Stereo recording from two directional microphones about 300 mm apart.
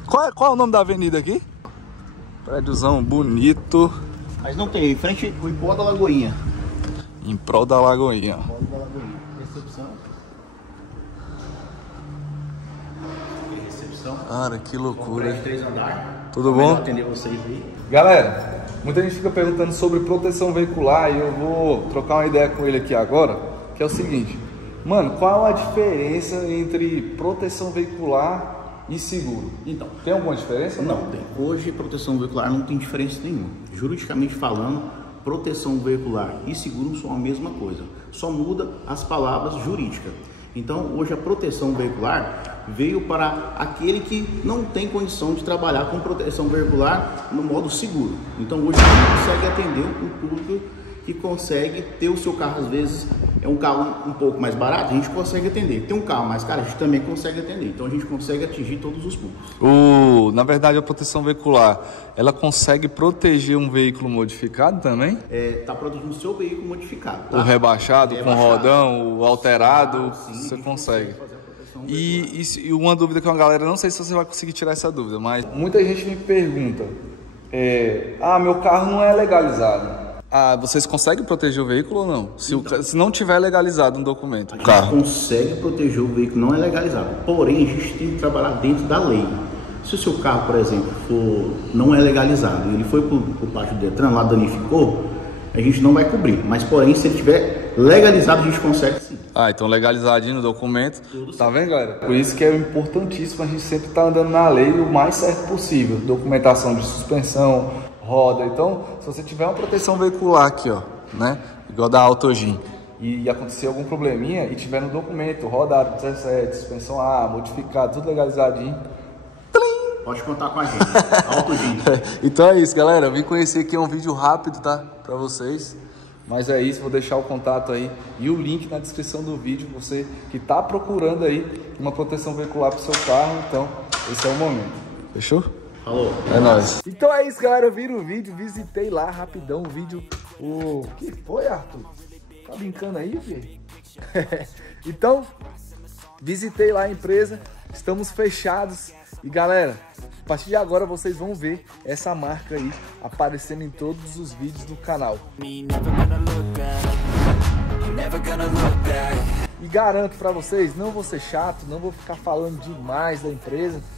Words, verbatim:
Qual é, qual é o nome da avenida aqui? Prédiozão bonito. Mas não tem, em frente, em prol da Lagoinha. Em prol da Lagoinha. Em prol da Lagoinha. Recepção. Recepção. Cara, que loucura. Três andares. Tudo bom? Atender vocês aí. Galera, muita gente fica perguntando sobre proteção veicular e eu vou trocar uma ideia com ele aqui agora, que é o seguinte. Mano, qual a diferença entre proteção veicular e seguro? Então, tem alguma diferença? Não, não tem. Hoje, proteção veicular não tem diferença nenhuma. Juridicamente falando, proteção veicular e seguro são a mesma coisa. Só muda as palavras jurídicas. Então, hoje a proteção veicular veio para aquele que não tem condição de trabalhar com proteção veicular no modo seguro. Então, hoje a gente consegue atender o público que consegue ter o seu carro, às vezes é um carro um pouco mais barato, a gente consegue atender. Tem um carro mais caro, a gente também consegue atender. Então a gente consegue atingir todos os públicos. O, na verdade, a proteção veicular, ela consegue proteger um veículo modificado também? É, tá protegendo o seu veículo modificado. Tá? O rebaixado, rebaixado, com rodão, o alterado, sim, você consegue. E, e, e uma dúvida que uma galera, não sei se você vai conseguir tirar essa dúvida, mas muita gente me pergunta, é, ah, meu carro não é legalizado. Ah, vocês conseguem proteger o veículo ou não? Se, então, o, se não tiver legalizado um documento, o carro consegue proteger o veículo, não é legalizado. Porém, a gente tem que trabalhar dentro da lei. Se o seu carro, por exemplo, for, não é legalizado, ele foi por, por parte do Detran, lá danificou, a gente não vai cobrir. Mas, porém, se ele tiver legalizado, a gente consegue sim. Ah, então legalizadinho no documento. Tudo tá certo. Vendo, galera? Por isso que é importantíssimo a gente sempre estar tá andando na lei o mais certo possível. Documentação de suspensão, roda. Então, se você tiver uma proteção veicular aqui, ó, né, igual da Autogin, e acontecer algum probleminha e tiver no documento, roda dezessete, suspensão A, modificado, tudo legalizadinho, tlim! Pode contar com a gente, Autogin. Então é isso, galera, eu vim conhecer aqui, é um vídeo rápido, tá, pra vocês, mas é isso, vou deixar o contato aí e o link na descrição do vídeo, você que tá procurando aí uma proteção veicular pro seu carro, então esse é o momento, fechou? Falou. É nóis. Então é isso, galera. Viram o vídeo, visitei lá rapidão o vídeo. O que foi, Arthur? Tá brincando aí, filho? Então, visitei lá a empresa. Estamos fechados. E galera, a partir de agora vocês vão ver essa marca aí aparecendo em todos os vídeos do canal. E garanto pra vocês, não vou ser chato, não vou ficar falando demais da empresa.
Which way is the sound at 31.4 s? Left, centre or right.
Centre.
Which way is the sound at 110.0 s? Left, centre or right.
Centre.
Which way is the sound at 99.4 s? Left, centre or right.
Left.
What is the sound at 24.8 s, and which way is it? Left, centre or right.
A man's voice, centre.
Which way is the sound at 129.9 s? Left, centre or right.
Centre.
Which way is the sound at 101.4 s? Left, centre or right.
Left.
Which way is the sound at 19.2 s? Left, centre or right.
Centre.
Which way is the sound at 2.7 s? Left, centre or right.
Left.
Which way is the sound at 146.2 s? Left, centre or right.
Centre.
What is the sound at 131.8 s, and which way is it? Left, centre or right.
Speech, centre.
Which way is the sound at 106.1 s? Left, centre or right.
Centre.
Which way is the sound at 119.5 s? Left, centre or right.
Centre.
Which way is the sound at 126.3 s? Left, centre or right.
Centre.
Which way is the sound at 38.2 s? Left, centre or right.
Centre.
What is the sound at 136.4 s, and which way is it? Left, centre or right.
Speech, centre.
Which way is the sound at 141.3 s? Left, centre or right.
Centre.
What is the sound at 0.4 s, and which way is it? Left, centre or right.
A man's voice, centre.